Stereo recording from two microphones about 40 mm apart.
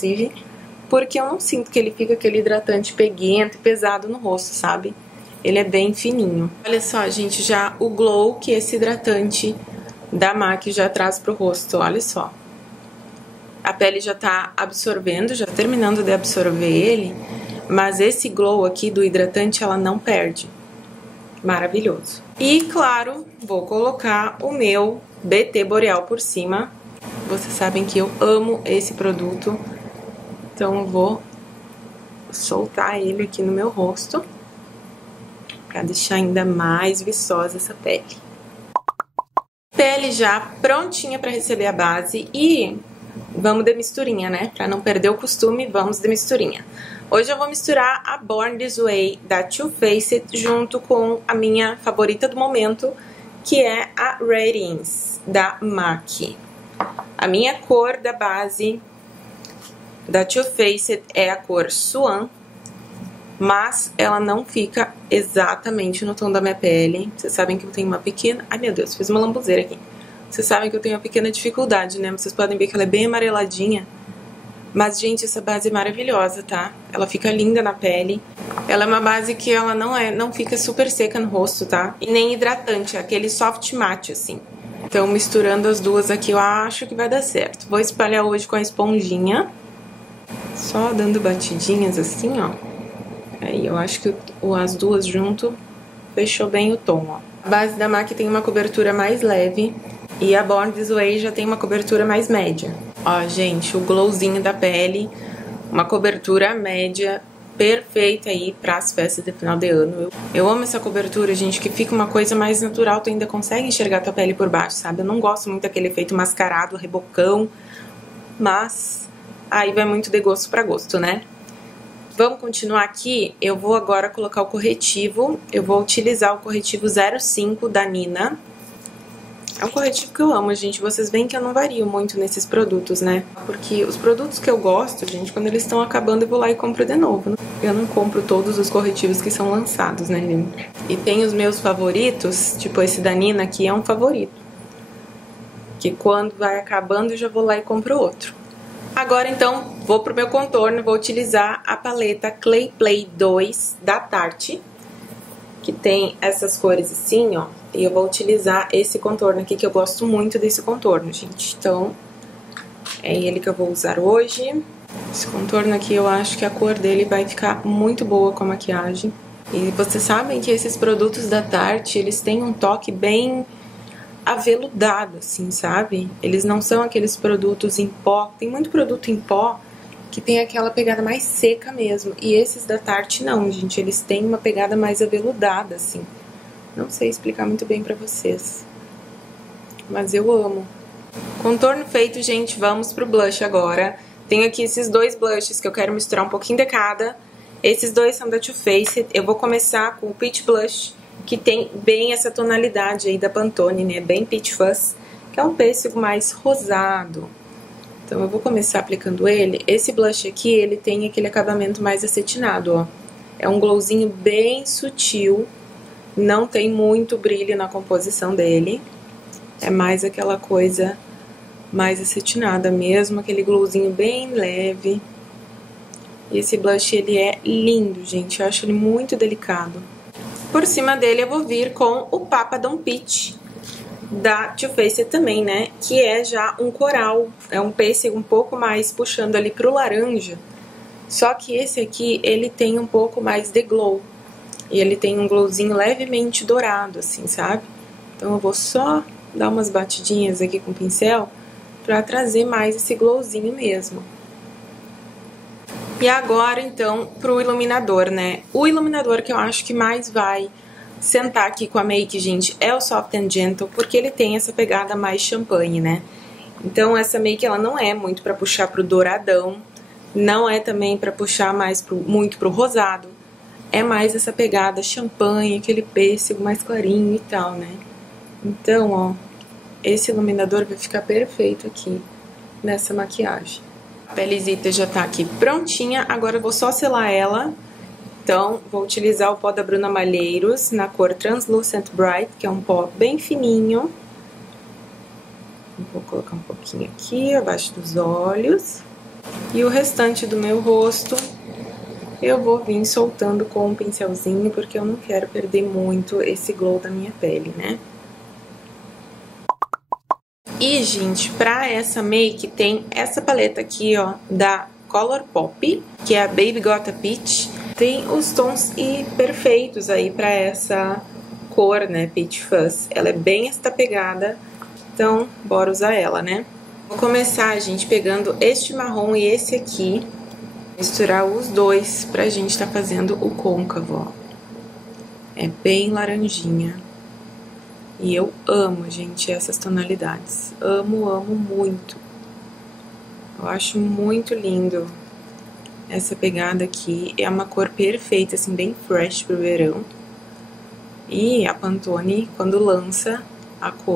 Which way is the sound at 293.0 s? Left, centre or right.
Centre.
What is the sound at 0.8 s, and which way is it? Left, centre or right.
A woman's voice, centre.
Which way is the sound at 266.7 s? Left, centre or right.
Centre.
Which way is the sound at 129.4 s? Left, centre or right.
Centre.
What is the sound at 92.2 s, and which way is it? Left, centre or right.
Speech, centre.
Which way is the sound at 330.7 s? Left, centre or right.
Centre.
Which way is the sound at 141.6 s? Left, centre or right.
Centre.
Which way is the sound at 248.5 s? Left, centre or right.
Centre.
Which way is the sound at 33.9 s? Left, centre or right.
Centre.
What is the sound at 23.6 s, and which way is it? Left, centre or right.
A woman's voice, centre.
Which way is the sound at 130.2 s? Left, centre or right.
Centre.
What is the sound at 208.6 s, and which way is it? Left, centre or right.
A woman's voice, centre.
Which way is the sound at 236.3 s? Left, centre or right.
Centre.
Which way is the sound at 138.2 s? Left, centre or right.
Centre.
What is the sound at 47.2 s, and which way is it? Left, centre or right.
Speech, centre.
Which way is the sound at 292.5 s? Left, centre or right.
Centre.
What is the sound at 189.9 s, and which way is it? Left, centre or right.
A woman's voice, centre.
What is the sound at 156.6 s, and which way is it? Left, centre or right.
Speech, centre.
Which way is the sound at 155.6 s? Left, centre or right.
Centre.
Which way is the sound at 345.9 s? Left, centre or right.
Centre.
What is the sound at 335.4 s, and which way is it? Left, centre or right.
Speech, centre.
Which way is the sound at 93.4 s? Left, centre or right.
Centre.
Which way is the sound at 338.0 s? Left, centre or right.
Centre.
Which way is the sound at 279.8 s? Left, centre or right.
Centre.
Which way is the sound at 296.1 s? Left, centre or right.
Centre.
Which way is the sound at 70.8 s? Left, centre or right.
Centre.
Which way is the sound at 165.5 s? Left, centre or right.
Centre.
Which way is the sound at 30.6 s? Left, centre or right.
Centre.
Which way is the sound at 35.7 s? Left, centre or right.
Centre.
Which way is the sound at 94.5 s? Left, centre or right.
Centre.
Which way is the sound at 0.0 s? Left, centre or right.
Centre.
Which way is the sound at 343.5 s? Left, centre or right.
Centre.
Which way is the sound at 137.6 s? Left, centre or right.
Centre.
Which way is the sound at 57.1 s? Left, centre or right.
Centre.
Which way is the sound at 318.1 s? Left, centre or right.
Centre.